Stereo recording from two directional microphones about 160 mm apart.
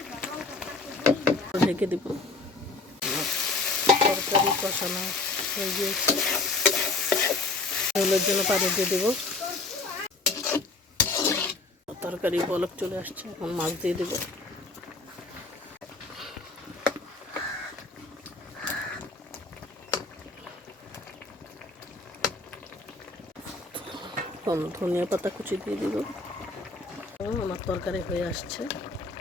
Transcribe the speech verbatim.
ঢেকে দেব। তরকারি কষানো হয়ে গিয়েছে, ঝোলের জন্য পানি দিয়ে দেবো। তরকারি বলক চলে আসছে, এখন মাছ দিয়ে দেবো। ধনিয়া পাতা কুচি দিয়ে দিব। আমার তরকারি হয়ে আসছে।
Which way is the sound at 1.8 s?
10° right (ahead or behind).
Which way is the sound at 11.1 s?
20° left (ahead or behind).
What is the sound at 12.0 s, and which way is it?
Speech, 10° right (ahead or behind).